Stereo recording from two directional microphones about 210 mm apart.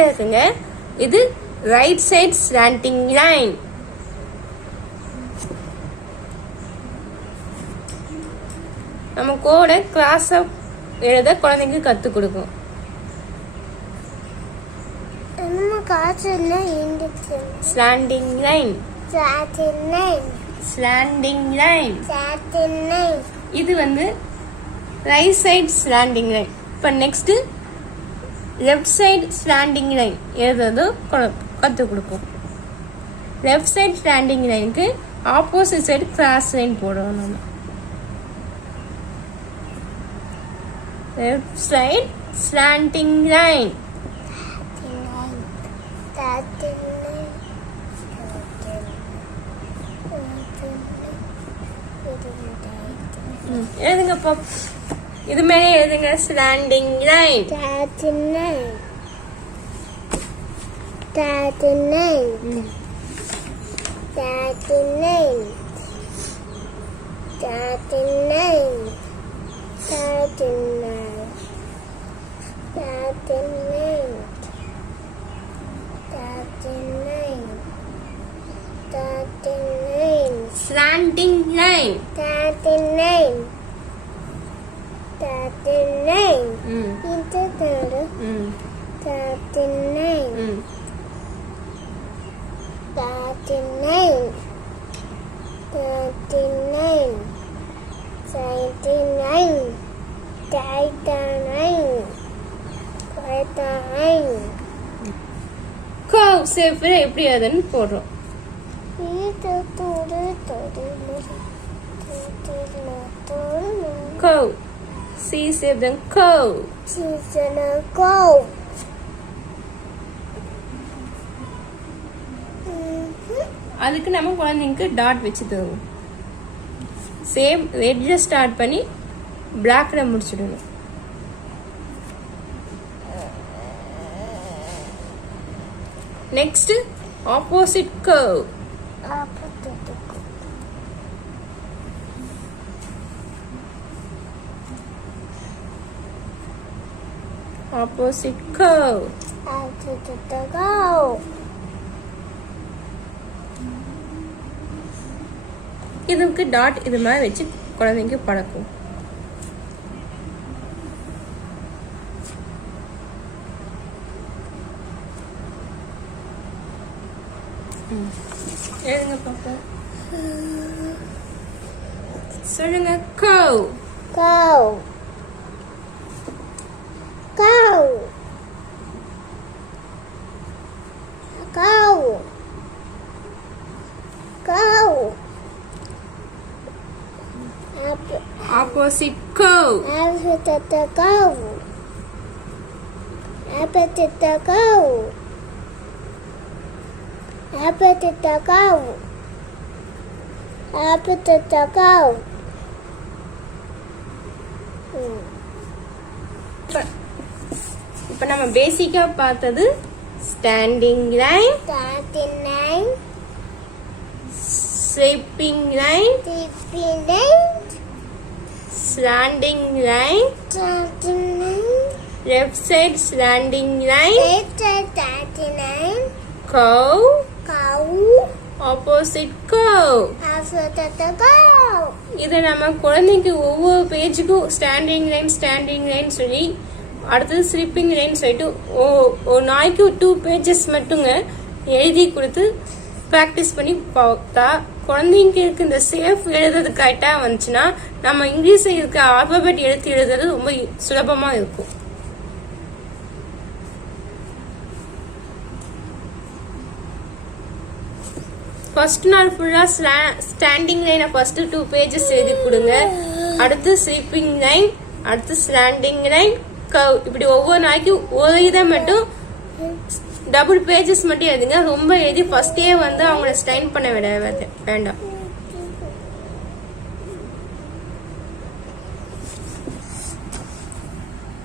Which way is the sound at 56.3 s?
55° left (ahead or behind).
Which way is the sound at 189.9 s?
20° left (ahead or behind).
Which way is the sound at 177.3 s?
15° left (ahead or behind).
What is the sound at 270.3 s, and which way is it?
A woman's voice, 55° left (ahead or behind).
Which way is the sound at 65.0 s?
10° left (ahead or behind).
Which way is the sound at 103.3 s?
10° left (ahead or behind).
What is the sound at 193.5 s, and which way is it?
Child singing, 25° left (ahead or behind).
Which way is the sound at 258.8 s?
60° left (ahead or behind).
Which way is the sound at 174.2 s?
15° left (ahead or behind).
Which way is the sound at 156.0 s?
50° left (ahead or behind).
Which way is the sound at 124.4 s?
45° left (ahead or behind).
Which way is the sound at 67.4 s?
15° left (ahead or behind).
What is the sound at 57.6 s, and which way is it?
Child singing, centre (ahead or behind).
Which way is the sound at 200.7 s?
25° left (ahead or behind).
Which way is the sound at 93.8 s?
15° left (ahead or behind).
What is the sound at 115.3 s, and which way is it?
A woman's voice, 40° left (ahead or behind).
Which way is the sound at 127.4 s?
50° left (ahead or behind).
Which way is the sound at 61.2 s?
10° right (ahead or behind).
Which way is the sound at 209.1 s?
50° left (ahead or behind).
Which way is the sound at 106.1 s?
40° left (ahead or behind).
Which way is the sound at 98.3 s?
10° left (ahead or behind).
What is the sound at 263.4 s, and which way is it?
A woman's voice, 55° left (ahead or behind).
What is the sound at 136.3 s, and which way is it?
A woman's voice, 55° left (ahead or behind).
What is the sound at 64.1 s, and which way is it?
Child singing, 5° left (ahead or behind).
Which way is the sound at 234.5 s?
55° left (ahead or behind).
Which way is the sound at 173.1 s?
55° right (ahead or behind).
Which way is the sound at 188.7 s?
55° right (ahead or behind).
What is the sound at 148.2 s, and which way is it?
A woman's voice, 50° left (ahead or behind).